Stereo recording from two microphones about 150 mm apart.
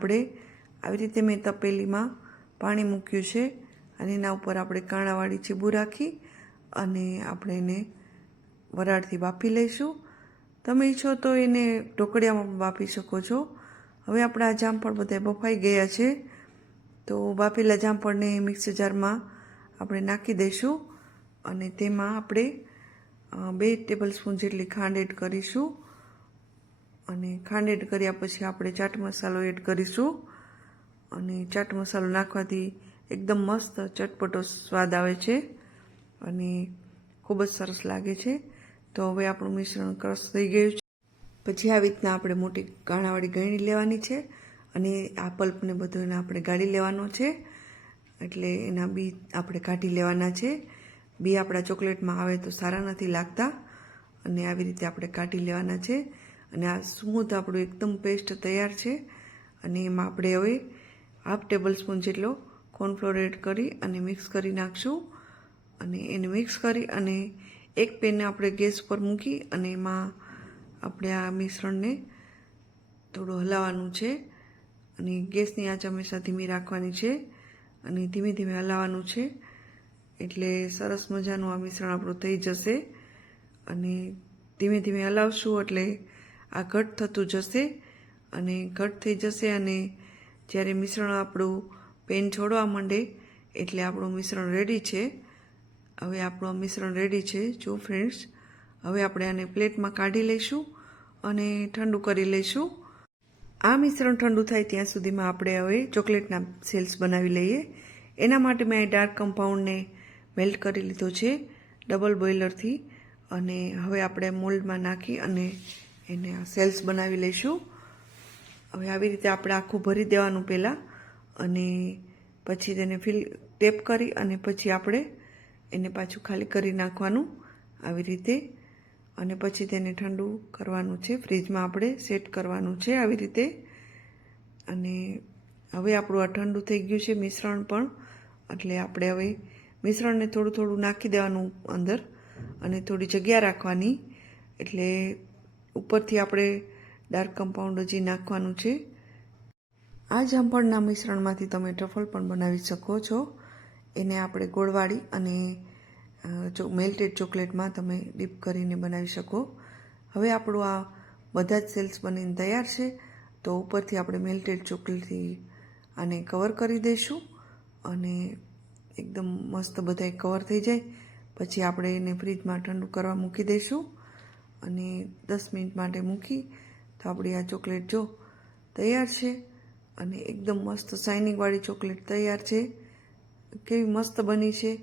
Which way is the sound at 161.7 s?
20° right (ahead or behind).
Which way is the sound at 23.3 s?
15° right (ahead or behind).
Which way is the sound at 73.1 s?
5° right (ahead or behind).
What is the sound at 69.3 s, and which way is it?
Speech, 10° right (ahead or behind).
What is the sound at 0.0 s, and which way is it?
Speech, 15° right (ahead or behind).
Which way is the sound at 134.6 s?
10° right (ahead or behind).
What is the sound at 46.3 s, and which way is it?
Speech, 15° right (ahead or behind).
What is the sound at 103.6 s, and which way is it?
A woman's voice, 20° right (ahead or behind).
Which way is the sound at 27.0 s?
15° right (ahead or behind).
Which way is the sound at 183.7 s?
15° right (ahead or behind).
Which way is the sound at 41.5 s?
25° right (ahead or behind).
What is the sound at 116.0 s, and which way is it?
Speech, 15° right (ahead or behind).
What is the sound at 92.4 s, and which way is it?
Speech, centre (ahead or behind).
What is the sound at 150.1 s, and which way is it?
A woman's voice, 25° right (ahead or behind).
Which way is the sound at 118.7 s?
15° right (ahead or behind).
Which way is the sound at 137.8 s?
10° right (ahead or behind).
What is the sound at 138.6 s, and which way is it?
Speech, 10° right (ahead or behind).